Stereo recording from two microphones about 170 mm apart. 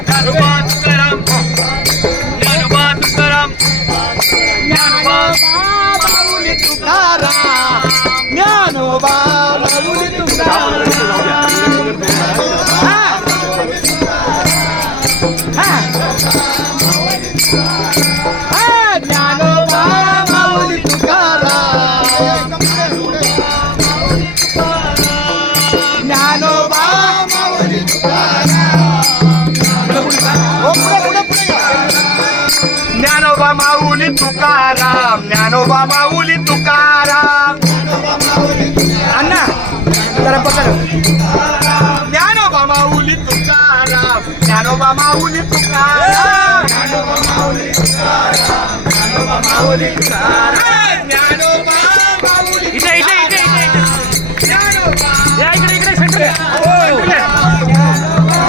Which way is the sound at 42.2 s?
25° right (ahead or behind).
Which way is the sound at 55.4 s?
25° left (ahead or behind).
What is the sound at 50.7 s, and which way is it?
Music, 90° right.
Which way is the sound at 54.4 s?
65° right (ahead or behind).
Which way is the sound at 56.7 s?
45° right (ahead or behind).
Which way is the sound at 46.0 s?
10° right (ahead or behind).